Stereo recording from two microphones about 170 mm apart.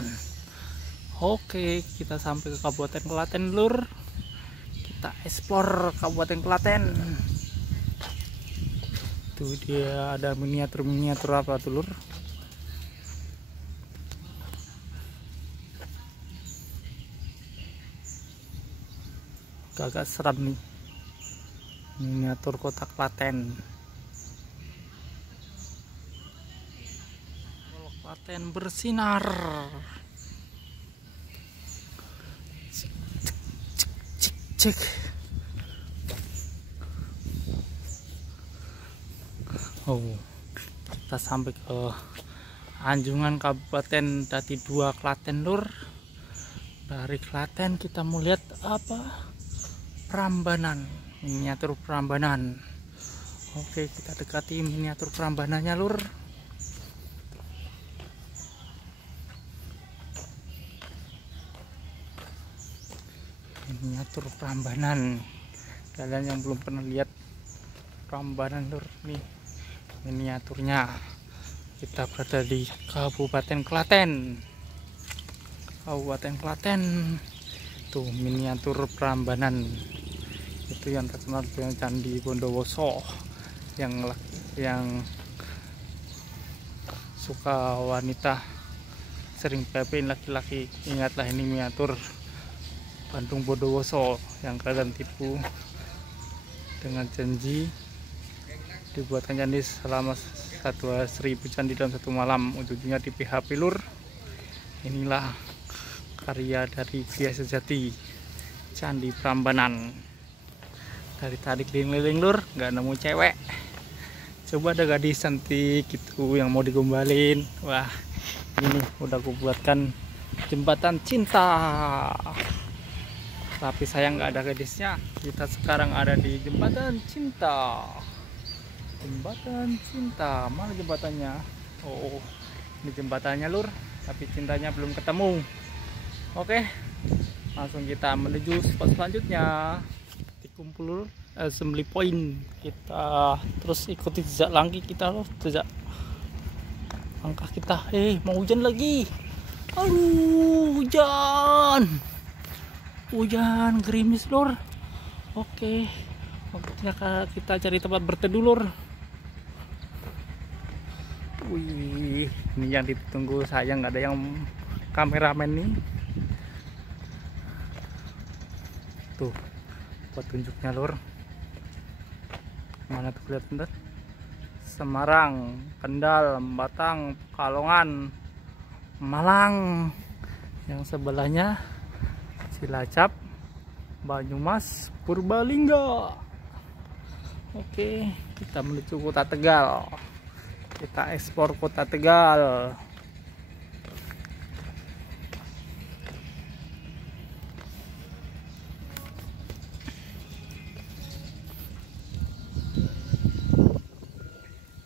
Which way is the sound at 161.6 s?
15° left (ahead or behind).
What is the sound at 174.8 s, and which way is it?
Speech, 10° left (ahead or behind).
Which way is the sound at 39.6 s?
10° left (ahead or behind).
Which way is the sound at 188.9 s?
20° left (ahead or behind).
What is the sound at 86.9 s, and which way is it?
Speech, 5° left (ahead or behind).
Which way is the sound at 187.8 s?
35° left (ahead or behind).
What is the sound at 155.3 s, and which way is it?
Speech, 30° left (ahead or behind).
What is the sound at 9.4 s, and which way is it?
Speech, 10° left (ahead or behind).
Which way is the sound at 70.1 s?
Centre (ahead or behind).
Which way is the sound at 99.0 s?
Centre (ahead or behind).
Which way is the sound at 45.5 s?
5° left (ahead or behind).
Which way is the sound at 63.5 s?
10° left (ahead or behind).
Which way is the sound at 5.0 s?
10° left (ahead or behind).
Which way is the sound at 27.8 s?
Centre (ahead or behind).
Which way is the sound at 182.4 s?
15° left (ahead or behind).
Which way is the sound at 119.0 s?
15° left (ahead or behind).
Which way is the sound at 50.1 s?
15° left (ahead or behind).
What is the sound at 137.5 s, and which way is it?
Speech, 5° left (ahead or behind).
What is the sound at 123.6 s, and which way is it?
Speech, 5° left (ahead or behind).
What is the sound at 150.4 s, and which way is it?
Speech, centre (ahead or behind).